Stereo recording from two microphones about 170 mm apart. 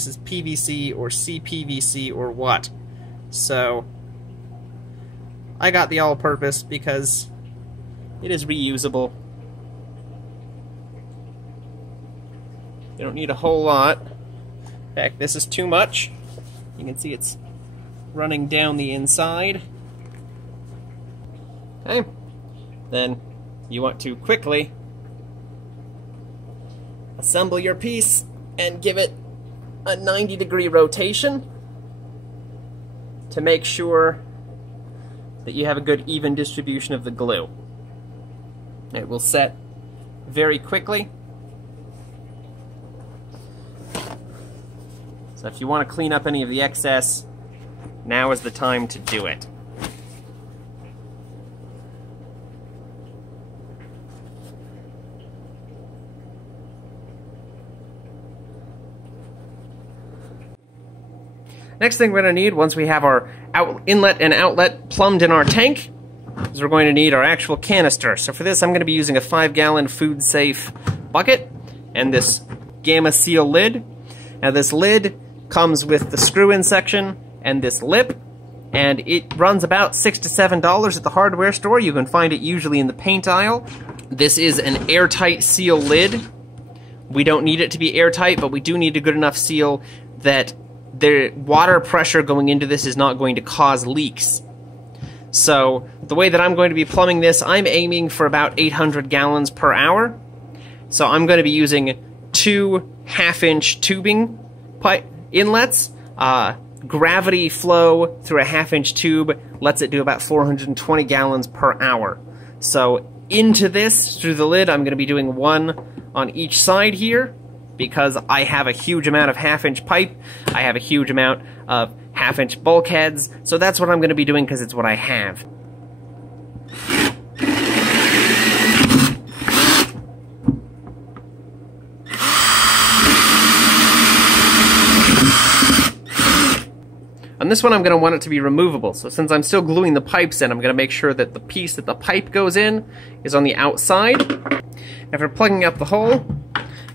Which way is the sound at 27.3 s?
50° right (ahead or behind).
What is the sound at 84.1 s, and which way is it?
Speech, 5° right (ahead or behind).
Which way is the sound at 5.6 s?
20° right (ahead or behind).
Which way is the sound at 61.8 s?
10° right (ahead or behind).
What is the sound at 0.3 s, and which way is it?
Speech, 25° right (ahead or behind).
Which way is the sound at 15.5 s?
35° right (ahead or behind).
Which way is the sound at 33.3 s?
20° right (ahead or behind).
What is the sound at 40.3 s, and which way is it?
Speech, 25° right (ahead or behind).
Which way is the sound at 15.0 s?
25° right (ahead or behind).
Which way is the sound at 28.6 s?
30° right (ahead or behind).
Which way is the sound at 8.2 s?
30° right (ahead or behind).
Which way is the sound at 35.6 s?
20° right (ahead or behind).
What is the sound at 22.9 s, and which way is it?
Speech, 40° right (ahead or behind).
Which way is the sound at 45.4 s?
25° right (ahead or behind).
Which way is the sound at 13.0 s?
40° right (ahead or behind).